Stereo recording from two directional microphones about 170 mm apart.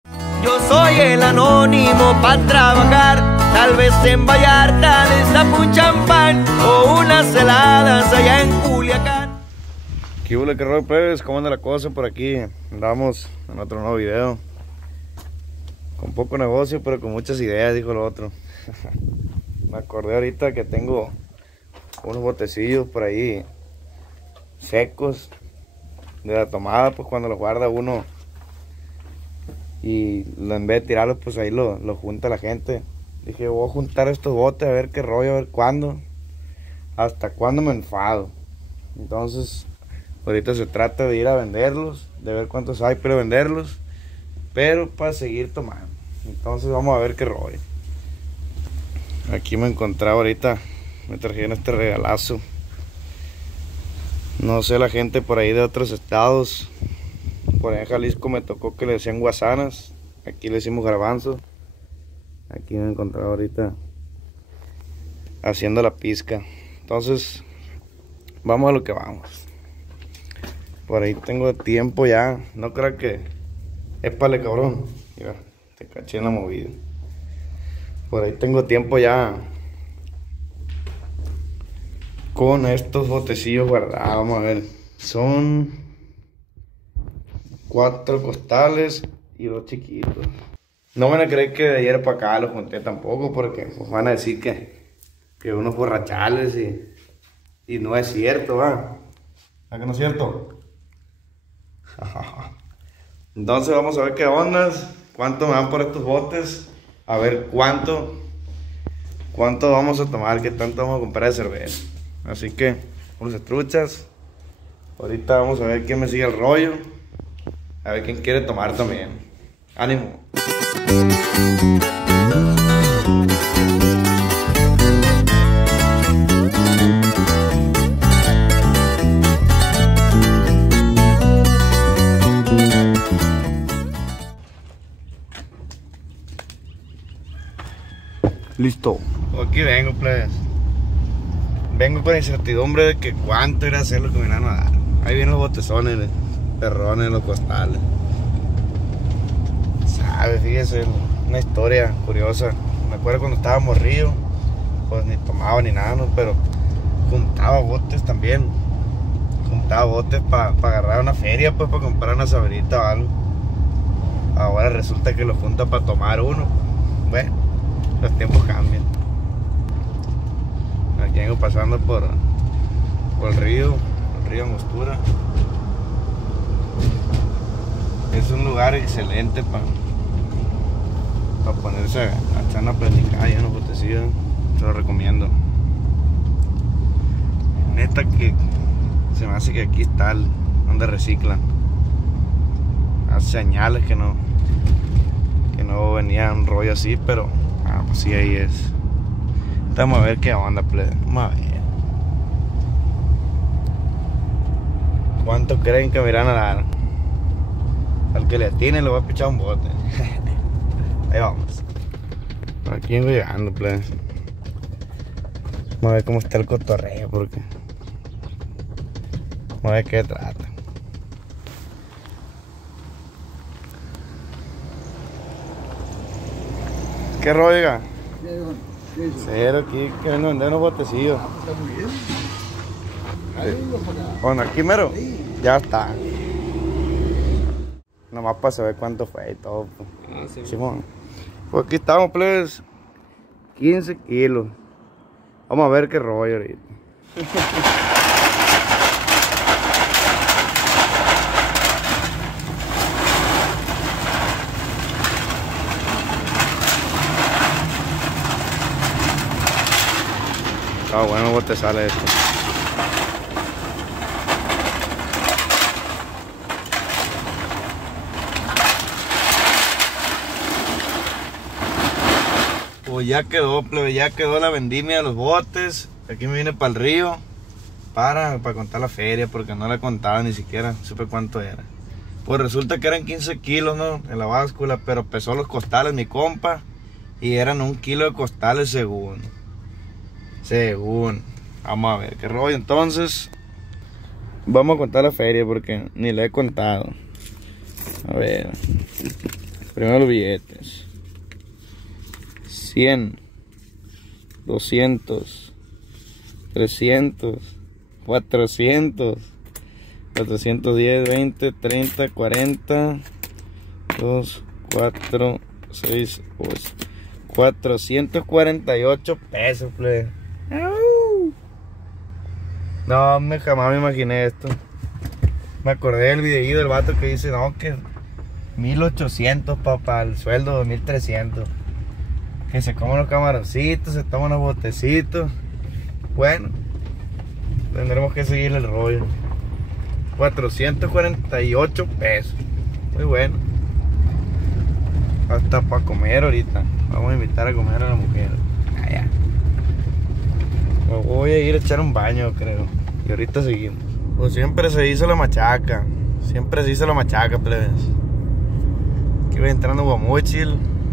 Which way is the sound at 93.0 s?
20° left (ahead or behind).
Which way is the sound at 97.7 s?
5° right (ahead or behind).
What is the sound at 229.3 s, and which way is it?
Speech, 30° right (ahead or behind).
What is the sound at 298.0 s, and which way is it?
Speech, 35° left (ahead or behind).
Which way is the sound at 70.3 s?
10° left (ahead or behind).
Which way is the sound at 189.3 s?
Centre (ahead or behind).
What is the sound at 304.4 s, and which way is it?
Speech, 30° left (ahead or behind).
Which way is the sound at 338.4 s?
30° left (ahead or behind).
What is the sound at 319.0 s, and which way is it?
Speech, 40° left (ahead or behind).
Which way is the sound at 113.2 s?
15° left (ahead or behind).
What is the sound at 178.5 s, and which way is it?
Speech, 10° left (ahead or behind).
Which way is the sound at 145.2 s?
15° left (ahead or behind).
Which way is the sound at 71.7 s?
25° left (ahead or behind).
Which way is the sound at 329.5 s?
15° left (ahead or behind).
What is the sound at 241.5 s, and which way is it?
Speech, centre (ahead or behind).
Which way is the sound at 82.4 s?
5° right (ahead or behind).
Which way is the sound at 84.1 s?
30° left (ahead or behind).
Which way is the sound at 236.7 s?
50° right (ahead or behind).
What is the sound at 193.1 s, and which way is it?
Speech, 5° left (ahead or behind).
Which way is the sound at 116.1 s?
Centre (ahead or behind).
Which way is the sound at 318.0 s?
25° left (ahead or behind).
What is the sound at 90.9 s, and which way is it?
Speech, centre (ahead or behind).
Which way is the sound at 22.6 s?
20° left (ahead or behind).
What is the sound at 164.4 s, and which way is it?
Speech, 15° left (ahead or behind).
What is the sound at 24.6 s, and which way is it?
Speech, 10° left (ahead or behind).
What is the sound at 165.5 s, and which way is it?
Speech, centre (ahead or behind).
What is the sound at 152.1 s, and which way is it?
Speech, 10° left (ahead or behind).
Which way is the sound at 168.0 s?
5° left (ahead or behind).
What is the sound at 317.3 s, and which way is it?
Speech, 45° left (ahead or behind).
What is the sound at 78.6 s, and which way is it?
Speech, 5° left (ahead or behind).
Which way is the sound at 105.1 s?
Centre (ahead or behind).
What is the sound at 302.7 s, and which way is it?
Speech, 25° left (ahead or behind).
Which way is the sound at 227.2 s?
10° left (ahead or behind).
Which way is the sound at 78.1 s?
25° left (ahead or behind).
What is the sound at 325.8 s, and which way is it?
Speech, 15° left (ahead or behind).